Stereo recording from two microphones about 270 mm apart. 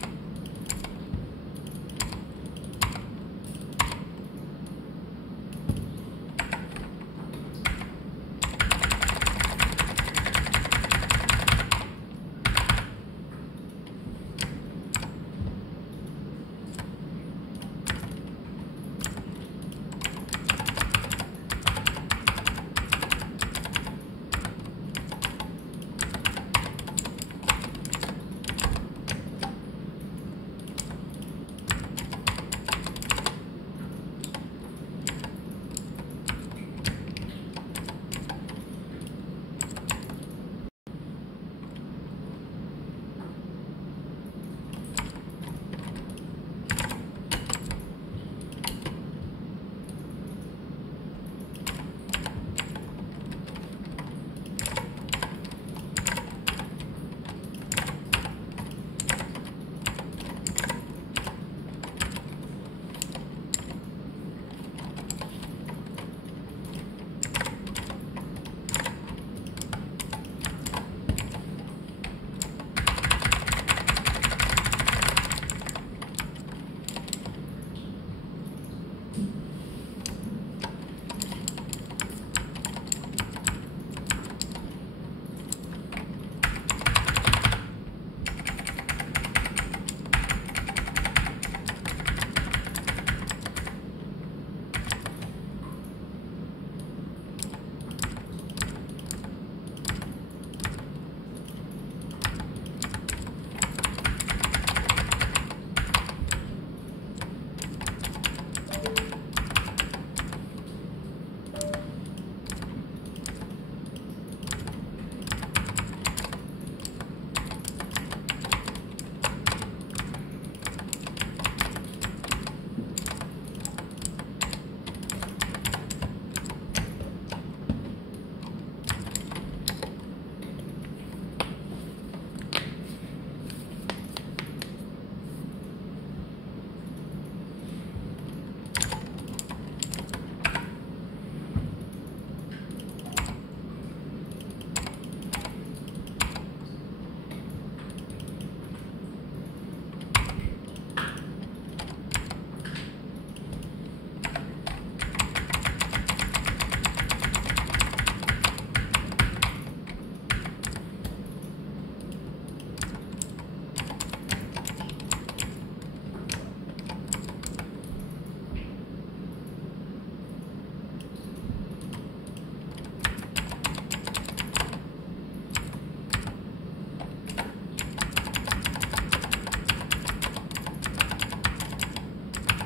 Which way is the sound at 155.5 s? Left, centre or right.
Left.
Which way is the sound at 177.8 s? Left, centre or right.
Left.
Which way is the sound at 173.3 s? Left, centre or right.
Left.